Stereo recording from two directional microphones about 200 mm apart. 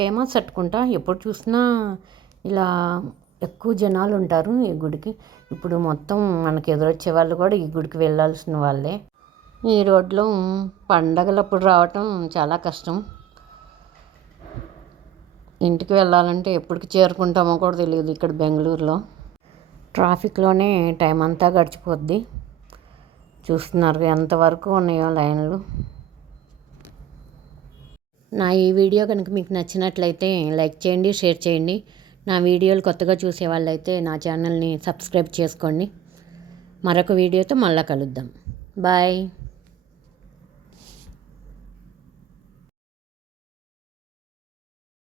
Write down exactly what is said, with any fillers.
Famous అట్టుకుంటా. ఎప్పుడు చూసినా ఇలా ఎక్కువ జనాలు ఉంటారు ఈ గుడికి. ఇప్పుడు మొత్తం మనకి ఎదురొచ్చే వాళ్ళు కూడా ఈ గుడికి వెళ్ళాల్సిన వాళ్ళే. ఈ రోడ్లో పండగలప్పుడు రావటం చాలా కష్టం. ఇంటికి వెళ్ళాలంటే ఎప్పటికి చేరుకుంటామో కూడా తెలియదు. ఇక్కడ బెంగళూరులో ట్రాఫిక్లోనే టైం అంతా గడిచిపోద్ది. చూస్తున్నారు ఎంతవరకు ఉన్నాయో లైన్లు. నా ఈ వీడియో కనుక మీకు నచ్చినట్లయితే లైక్ చేయండి, షేర్ చేయండి. నా వీడియోలు కొత్తగా చూసే వాళ్ళైతే నా ఛానల్ని సబ్స్క్రైబ్ చేసుకోండి. మరొక వీడియోతో మళ్ళీ కలుద్దాం. బాయ్.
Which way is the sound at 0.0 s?
25° right (ahead or behind).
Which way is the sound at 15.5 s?
25° right (ahead or behind).